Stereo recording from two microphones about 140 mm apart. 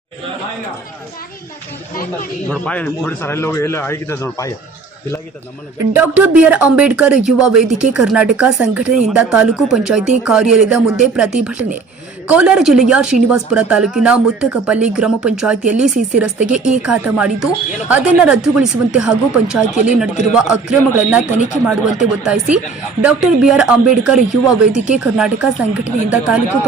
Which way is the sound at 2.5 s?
10° left (ahead or behind).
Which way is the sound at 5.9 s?
10° right (ahead or behind).